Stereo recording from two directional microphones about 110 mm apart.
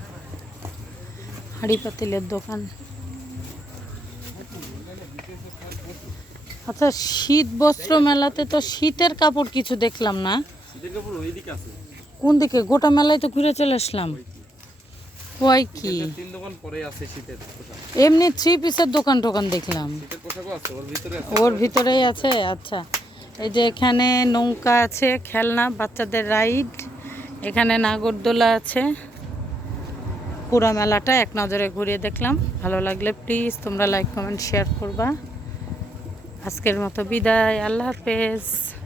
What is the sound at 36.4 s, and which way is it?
Speech, 20° left (ahead or behind).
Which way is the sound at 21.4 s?
30° left (ahead or behind).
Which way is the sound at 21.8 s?
45° left (ahead or behind).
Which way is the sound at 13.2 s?
70° left (ahead or behind).